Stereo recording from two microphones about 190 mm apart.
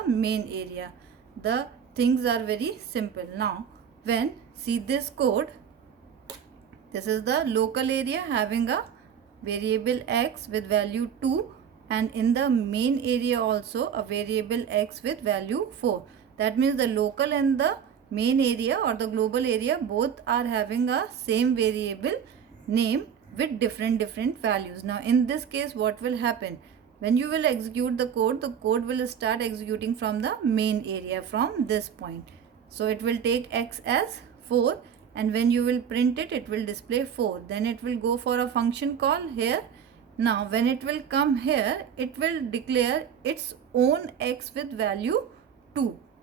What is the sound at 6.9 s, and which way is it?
A woman's voice, 60° right (ahead or behind).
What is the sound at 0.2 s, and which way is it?
A woman's voice, 60° right (ahead or behind).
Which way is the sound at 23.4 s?
60° right (ahead or behind).